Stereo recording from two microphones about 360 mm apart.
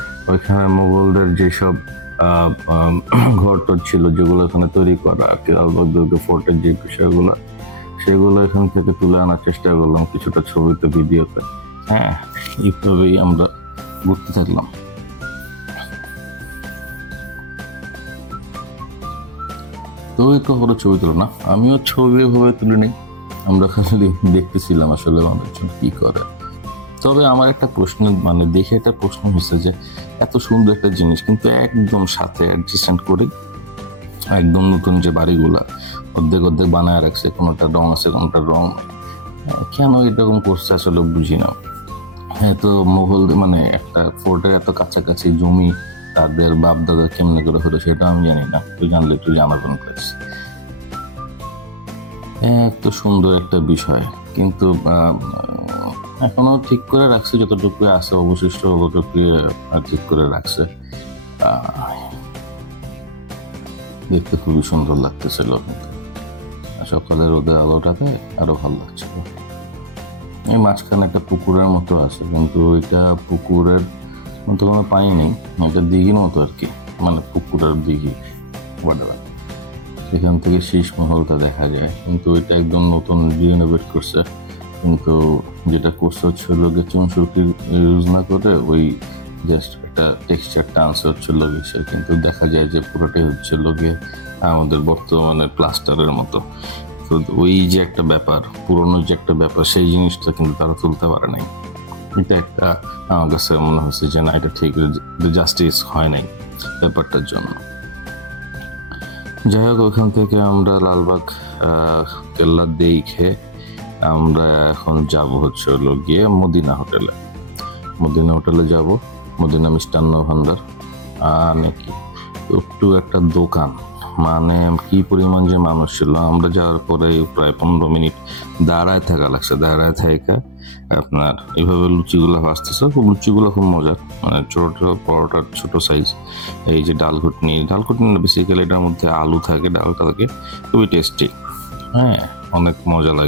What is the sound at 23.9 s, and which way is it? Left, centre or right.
Speech, right.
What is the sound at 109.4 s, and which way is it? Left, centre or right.
Speech, right.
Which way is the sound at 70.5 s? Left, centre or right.
Right.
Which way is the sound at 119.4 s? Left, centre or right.
Right.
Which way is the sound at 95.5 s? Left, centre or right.
Right.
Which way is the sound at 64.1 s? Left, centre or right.
Right.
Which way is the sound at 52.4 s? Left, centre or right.
Right.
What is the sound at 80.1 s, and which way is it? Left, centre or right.
Speech, right.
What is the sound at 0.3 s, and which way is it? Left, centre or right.
Speech, right.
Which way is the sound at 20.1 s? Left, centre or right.
Right.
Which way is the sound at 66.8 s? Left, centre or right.
Right.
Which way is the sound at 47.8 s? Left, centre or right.
Right.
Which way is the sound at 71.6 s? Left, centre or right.
Right.